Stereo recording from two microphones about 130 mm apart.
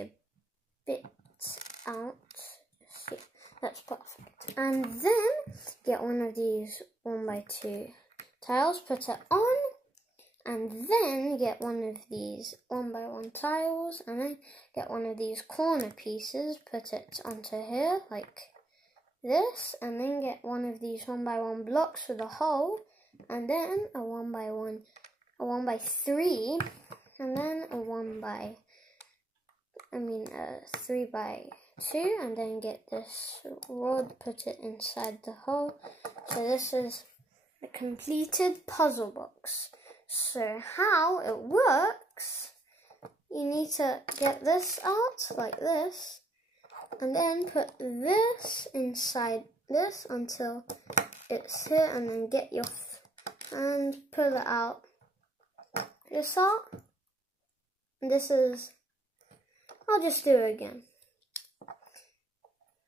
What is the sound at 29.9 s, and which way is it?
A woman's voice, 5° left (ahead or behind).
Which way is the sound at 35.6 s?
50° left (ahead or behind).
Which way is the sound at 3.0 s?
55° left (ahead or behind).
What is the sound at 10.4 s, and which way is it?
Speech, 15° left (ahead or behind).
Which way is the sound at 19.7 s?
15° left (ahead or behind).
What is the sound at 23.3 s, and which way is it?
A woman's voice, 10° left (ahead or behind).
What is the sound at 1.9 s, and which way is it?
Speech, 15° left (ahead or behind).